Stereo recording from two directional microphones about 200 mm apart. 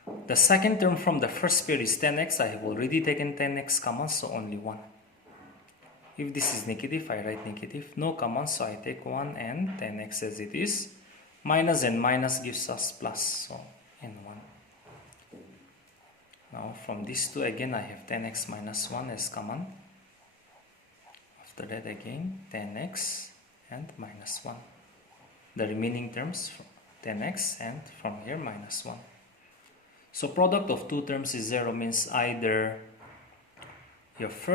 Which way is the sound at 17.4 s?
45° left (ahead or behind).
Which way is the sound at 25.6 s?
45° left (ahead or behind).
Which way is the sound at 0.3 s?
45° left (ahead or behind).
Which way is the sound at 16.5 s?
45° left (ahead or behind).